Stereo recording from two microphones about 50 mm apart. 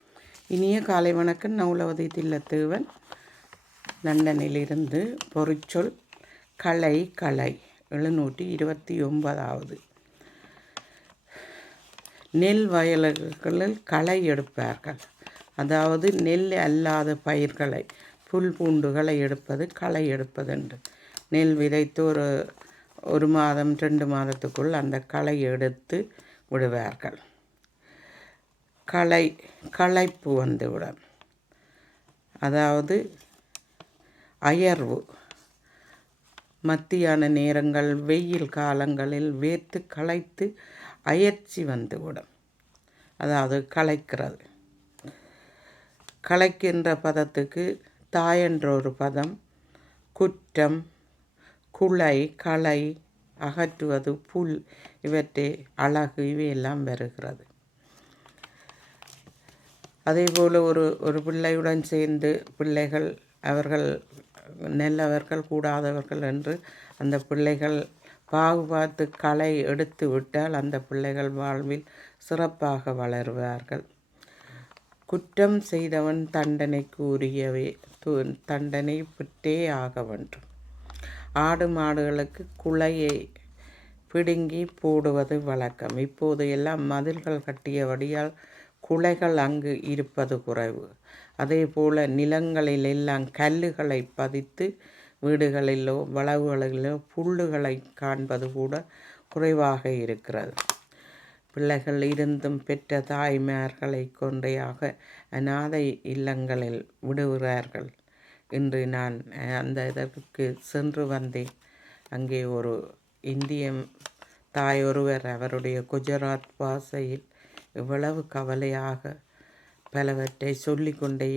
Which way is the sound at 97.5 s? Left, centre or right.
Centre.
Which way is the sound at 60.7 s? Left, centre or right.
Centre.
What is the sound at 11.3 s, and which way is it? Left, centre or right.
Sniff, centre.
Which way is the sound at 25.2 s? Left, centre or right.
Centre.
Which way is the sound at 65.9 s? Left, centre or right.
Centre.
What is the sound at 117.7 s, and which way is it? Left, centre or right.
Speech, centre.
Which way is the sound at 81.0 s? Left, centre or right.
Centre.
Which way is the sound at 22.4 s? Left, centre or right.
Right.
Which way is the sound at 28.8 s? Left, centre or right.
Centre.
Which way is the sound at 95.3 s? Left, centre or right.
Centre.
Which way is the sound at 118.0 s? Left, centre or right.
Centre.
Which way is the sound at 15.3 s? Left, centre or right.
Centre.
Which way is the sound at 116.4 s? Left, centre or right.
Centre.